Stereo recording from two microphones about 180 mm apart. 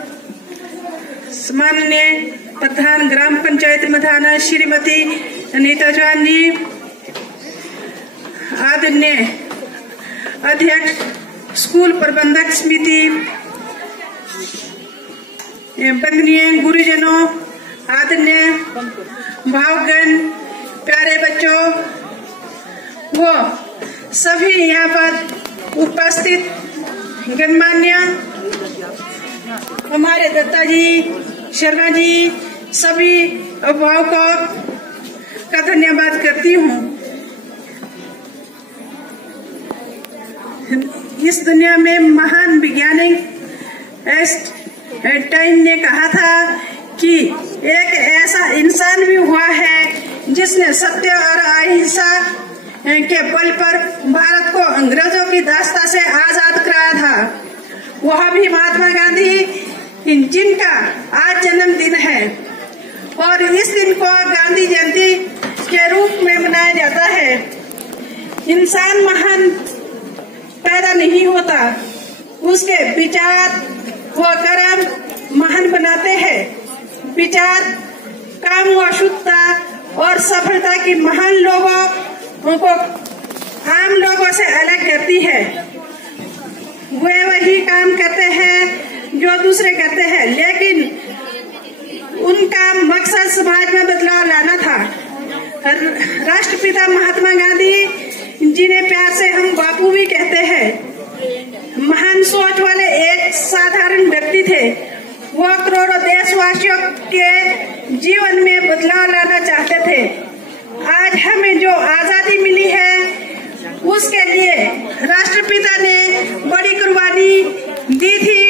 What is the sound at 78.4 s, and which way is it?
A man's voice, 35° left (ahead or behind).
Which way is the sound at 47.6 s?
75° left (ahead or behind).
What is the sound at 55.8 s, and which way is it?
A man's voice, 85° left.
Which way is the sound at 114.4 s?
70° left (ahead or behind).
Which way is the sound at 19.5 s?
90° left.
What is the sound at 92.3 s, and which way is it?
A man's voice, 60° left (ahead or behind).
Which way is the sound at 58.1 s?
65° left (ahead or behind).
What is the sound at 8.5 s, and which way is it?
A man's voice, 75° left (ahead or behind).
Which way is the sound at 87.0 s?
60° left (ahead or behind).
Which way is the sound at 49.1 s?
90° left.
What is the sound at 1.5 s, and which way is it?
A man's voice, 65° left (ahead or behind).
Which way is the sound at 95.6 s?
60° left (ahead or behind).